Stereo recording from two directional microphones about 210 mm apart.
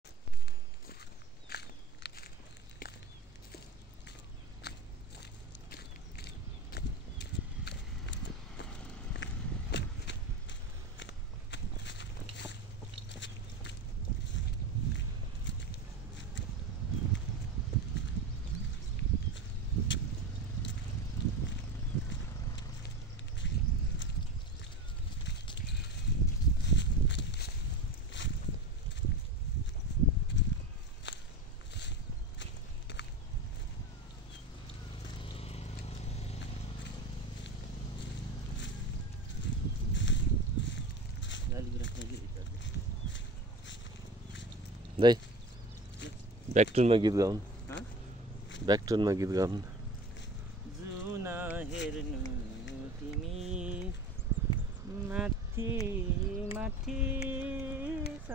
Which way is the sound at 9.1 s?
60° left (ahead or behind).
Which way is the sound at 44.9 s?
20° right (ahead or behind).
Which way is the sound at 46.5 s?
35° right (ahead or behind).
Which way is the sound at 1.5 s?
50° left (ahead or behind).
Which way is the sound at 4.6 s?
50° left (ahead or behind).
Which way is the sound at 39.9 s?
60° left (ahead or behind).